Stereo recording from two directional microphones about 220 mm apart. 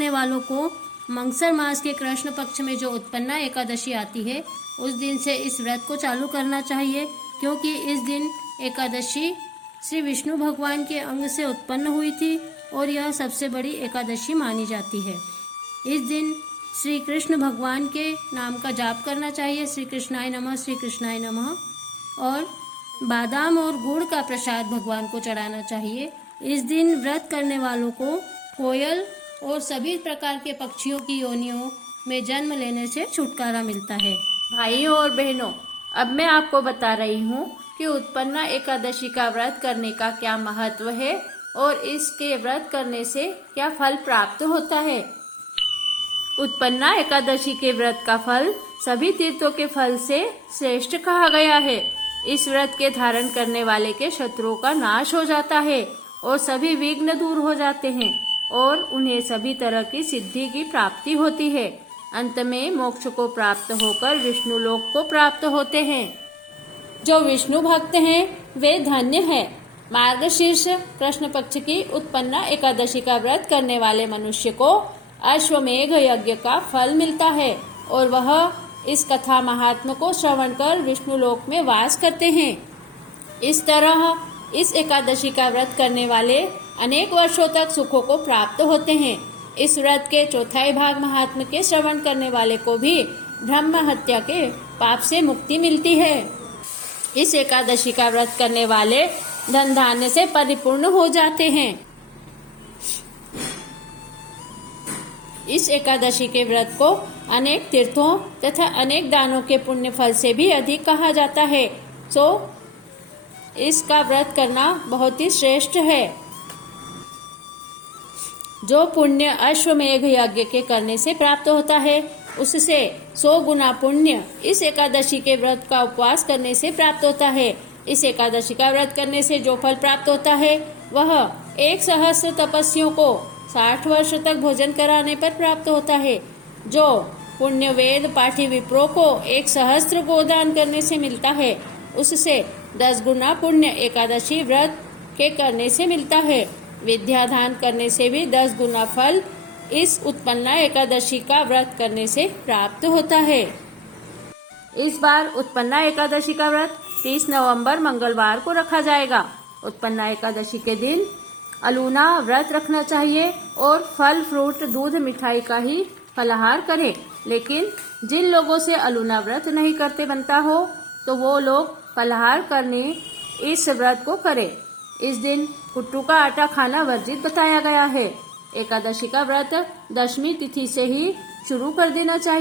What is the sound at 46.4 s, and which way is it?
A woman's voice, 5° right (ahead or behind).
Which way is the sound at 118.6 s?
30° left (ahead or behind).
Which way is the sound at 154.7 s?
15° right (ahead or behind).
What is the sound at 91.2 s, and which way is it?
A woman's voice, 30° left (ahead or behind).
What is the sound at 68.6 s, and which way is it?
A woman's voice, 25° left (ahead or behind).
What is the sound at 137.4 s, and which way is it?
A woman's voice, 30° left (ahead or behind).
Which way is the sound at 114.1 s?
30° left (ahead or behind).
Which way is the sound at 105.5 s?
35° left (ahead or behind).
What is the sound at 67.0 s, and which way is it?
A woman's voice, 25° left (ahead or behind).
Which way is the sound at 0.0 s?
Centre (ahead or behind).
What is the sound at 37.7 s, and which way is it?
A woman's voice, 5° left (ahead or behind).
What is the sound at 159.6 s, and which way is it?
A woman's voice, 10° right (ahead or behind).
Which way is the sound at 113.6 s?
30° left (ahead or behind).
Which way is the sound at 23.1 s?
Centre (ahead or behind).